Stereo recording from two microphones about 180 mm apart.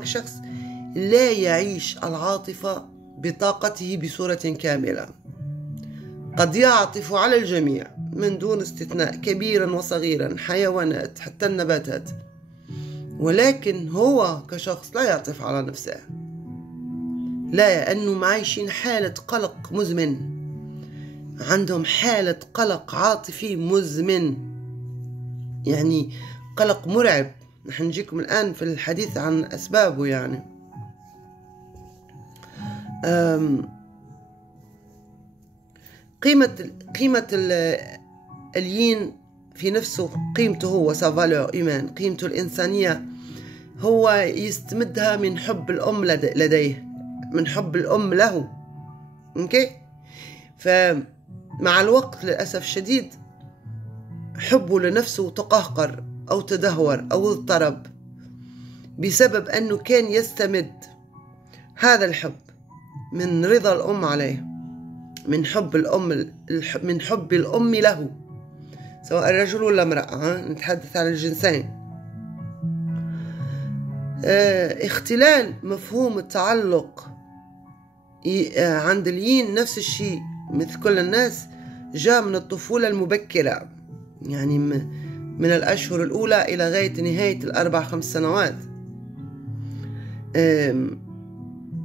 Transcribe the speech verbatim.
شخص لا يعيش العاطفة بطاقته بصورة كاملة، قد يعطف على الجميع من دون استثناء، كبيرا وصغيرا، حيوانات حتى النباتات، ولكن هو كشخص لا يعطف على نفسه، لا، أنهم عايشين حالة قلق مزمن، عندهم حالة قلق عاطفي مزمن، يعني قلق مرعب. نحن نجيكم الآن في الحديث عن أسبابه. يعني قيمة قيمة اليين في نفسه، قيمته هو sa valeur humaine، قيمته الإنسانية، هو يستمدها من حب الأم لديه، من حب الأم له. اوكي، فمع الوقت للأسف الشديد حبه لنفسه تقهقر أو تدهور أو اضطرب بسبب أنه كان يستمد هذا الحب من رضا الأم عليه، من حب الأم، من حب الأم له، سواء الرجل ولا امرأة، نتحدث عن الجنسين. اه اختلال مفهوم التعلق عند اليين نفس الشيء مثل كل الناس جاء من الطفولة المبكرة، يعني من الأشهر الأولى إلى غاية نهاية الأربع خمس سنوات.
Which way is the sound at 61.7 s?
20° left (ahead or behind).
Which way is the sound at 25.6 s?
20° left (ahead or behind).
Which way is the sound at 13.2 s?
25° left (ahead or behind).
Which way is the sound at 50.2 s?
20° left (ahead or behind).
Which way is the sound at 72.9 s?
20° left (ahead or behind).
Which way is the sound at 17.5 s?
20° left (ahead or behind).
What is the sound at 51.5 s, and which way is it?
Speech, 20° left (ahead or behind).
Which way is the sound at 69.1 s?
20° left (ahead or behind).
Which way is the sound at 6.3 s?
25° left (ahead or behind).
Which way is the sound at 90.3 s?
20° left (ahead or behind).